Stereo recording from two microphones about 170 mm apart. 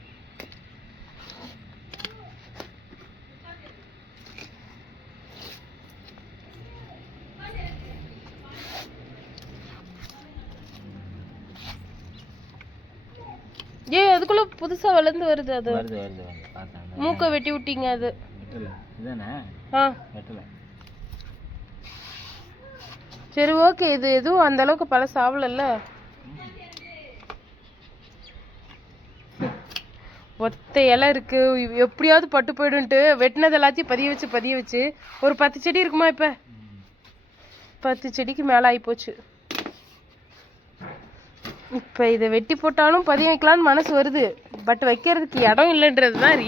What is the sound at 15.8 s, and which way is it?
Speech, 15° right (ahead or behind).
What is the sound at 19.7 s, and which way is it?
A woman's voice, 5° right (ahead or behind).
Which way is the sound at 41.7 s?
10° right (ahead or behind).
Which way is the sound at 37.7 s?
10° right (ahead or behind).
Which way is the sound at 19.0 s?
15° left (ahead or behind).